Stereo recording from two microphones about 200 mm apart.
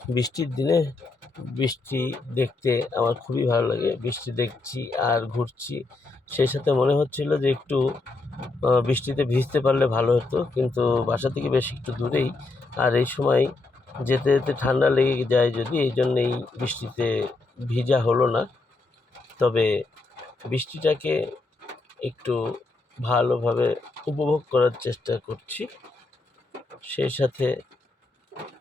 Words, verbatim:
বৃষ্টির দিনে বৃষ্টি দেখতে আমার খুবই ভালো লাগে। বৃষ্টি দেখছি আর ঘুরছি, সেই সাথে মনে হচ্ছিল যে একটু বৃষ্টিতে ভিজতে পারলে ভালো হতো, কিন্তু বাসা থেকে বেশ একটু দূরেই, আর এই সময় যেতে যেতে ঠান্ডা লেগে যায় যদি, এই জন্যেই বৃষ্টিতে ভিজা হলো না। তবে বৃষ্টিটাকে একটু ভালোভাবে উপভোগ করার চেষ্টা করছি, সেই সাথে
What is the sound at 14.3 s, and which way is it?
Speech, 10° left (ahead or behind).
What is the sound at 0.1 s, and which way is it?
Speech, 20° left (ahead or behind).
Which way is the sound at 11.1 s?
10° right (ahead or behind).